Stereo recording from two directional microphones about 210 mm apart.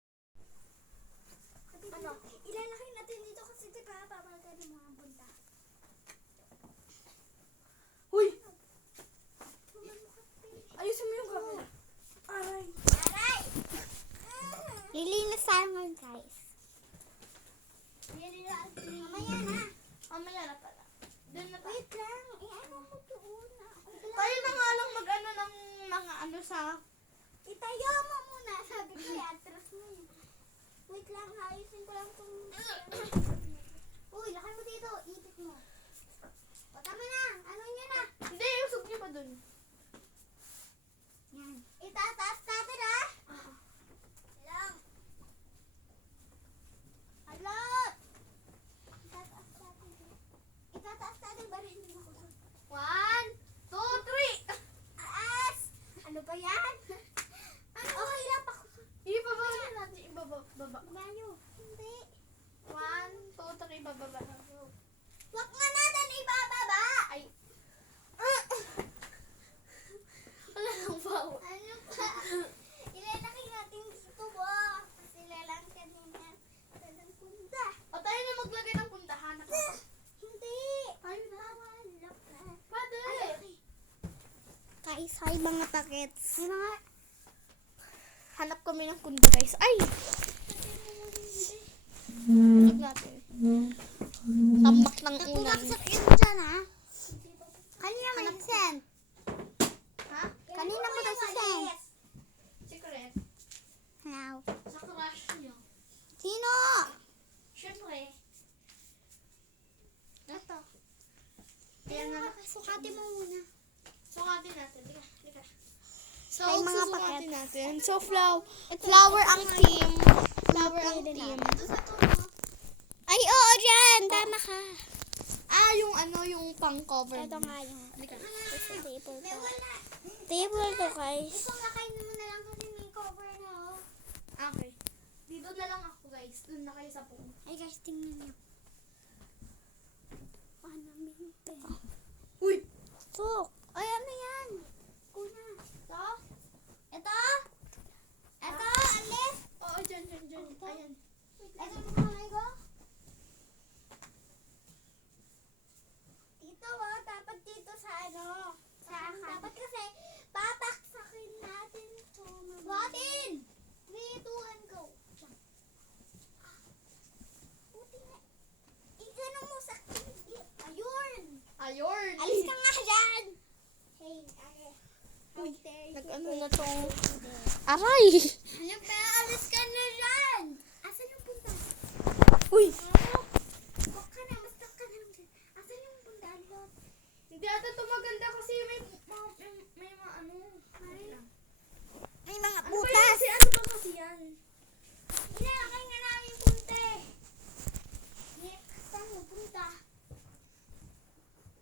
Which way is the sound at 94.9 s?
15° left (ahead or behind).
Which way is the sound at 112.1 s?
45° right (ahead or behind).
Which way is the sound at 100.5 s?
15° left (ahead or behind).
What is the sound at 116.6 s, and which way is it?
Speech, 15° right (ahead or behind).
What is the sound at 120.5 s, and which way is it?
A child's voice, 25° right (ahead or behind).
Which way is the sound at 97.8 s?
10° left (ahead or behind).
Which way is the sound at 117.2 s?
35° right (ahead or behind).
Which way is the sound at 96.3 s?
15° left (ahead or behind).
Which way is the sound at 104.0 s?
5° right (ahead or behind).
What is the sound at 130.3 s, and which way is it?
A child's voice, 5° right (ahead or behind).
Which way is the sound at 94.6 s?
10° right (ahead or behind).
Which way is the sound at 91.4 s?
30° left (ahead or behind).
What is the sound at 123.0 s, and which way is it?
Speech, 5° left (ahead or behind).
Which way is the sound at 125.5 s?
45° right (ahead or behind).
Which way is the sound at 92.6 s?
15° right (ahead or behind).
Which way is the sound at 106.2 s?
15° right (ahead or behind).